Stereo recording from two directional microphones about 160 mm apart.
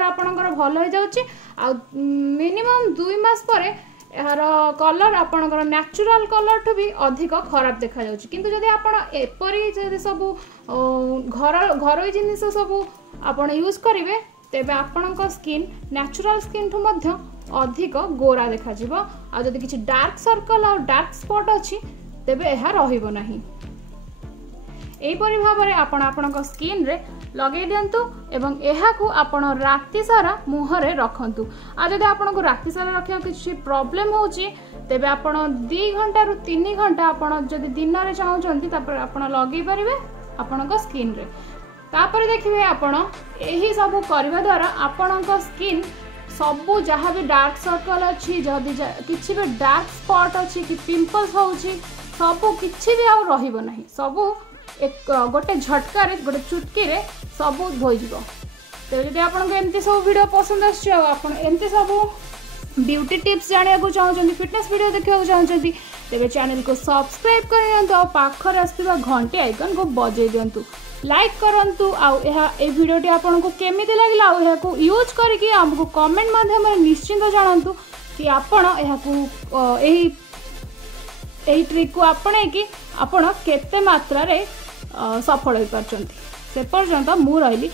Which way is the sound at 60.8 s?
75° right (ahead or behind).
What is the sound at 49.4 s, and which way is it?
Speech, 30° right (ahead or behind).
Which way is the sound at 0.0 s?
50° right (ahead or behind).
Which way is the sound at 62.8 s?
45° right (ahead or behind).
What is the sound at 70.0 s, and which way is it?
A woman's voice, 35° right (ahead or behind).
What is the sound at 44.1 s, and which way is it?
Speech, 30° right (ahead or behind).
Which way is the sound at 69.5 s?
20° right (ahead or behind).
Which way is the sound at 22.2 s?
45° right (ahead or behind).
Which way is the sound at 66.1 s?
45° right (ahead or behind).